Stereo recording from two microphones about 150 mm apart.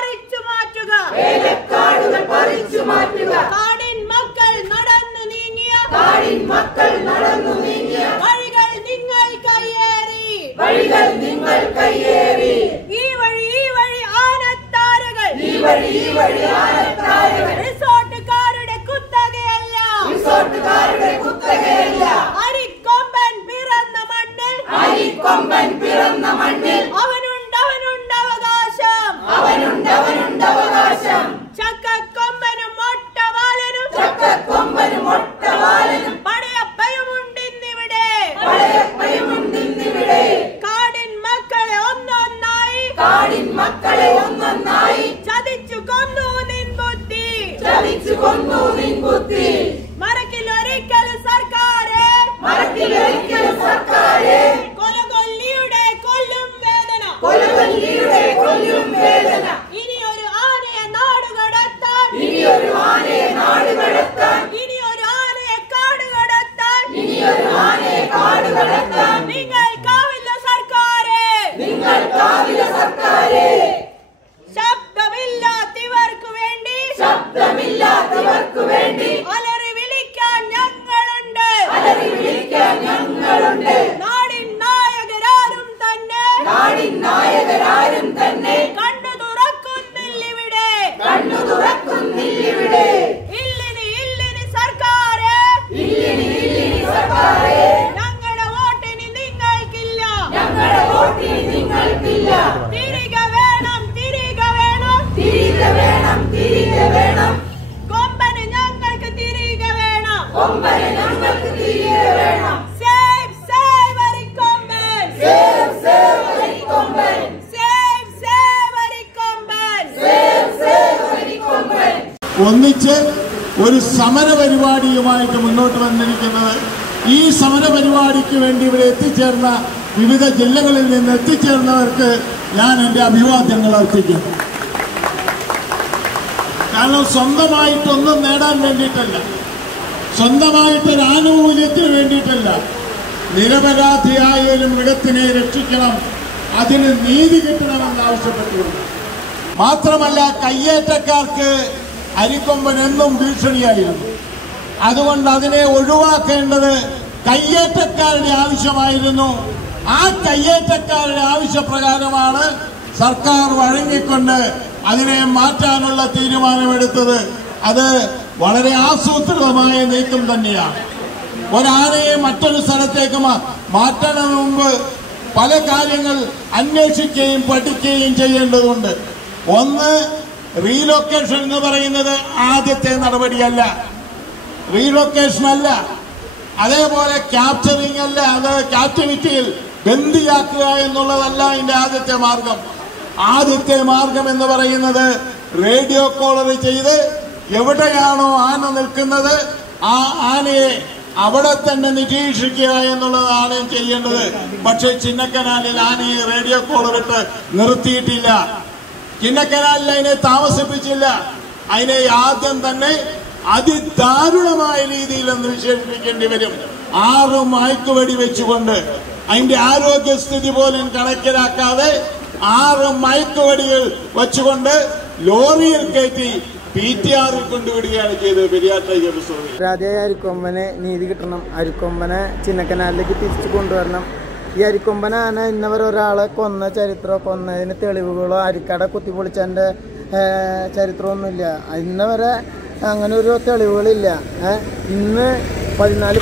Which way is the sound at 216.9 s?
40° right (ahead or behind).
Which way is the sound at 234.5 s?
20° right (ahead or behind).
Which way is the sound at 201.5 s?
40° right (ahead or behind).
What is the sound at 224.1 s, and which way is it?
A man's voice, 45° right (ahead or behind).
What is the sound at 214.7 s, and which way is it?
A man's voice, 40° right (ahead or behind).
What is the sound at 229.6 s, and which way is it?
Speech, 15° right (ahead or behind).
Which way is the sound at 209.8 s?
40° right (ahead or behind).